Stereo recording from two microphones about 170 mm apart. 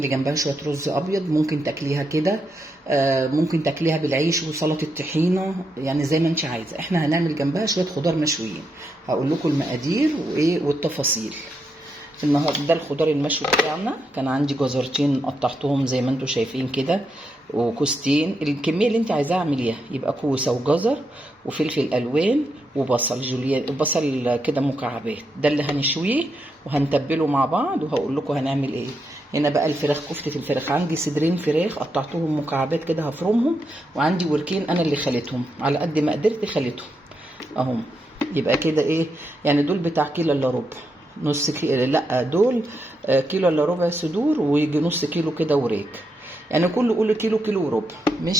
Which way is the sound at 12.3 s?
15° right (ahead or behind).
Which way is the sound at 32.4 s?
10° right (ahead or behind).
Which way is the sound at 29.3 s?
15° right (ahead or behind).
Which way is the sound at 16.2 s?
5° right (ahead or behind).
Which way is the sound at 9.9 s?
20° right (ahead or behind).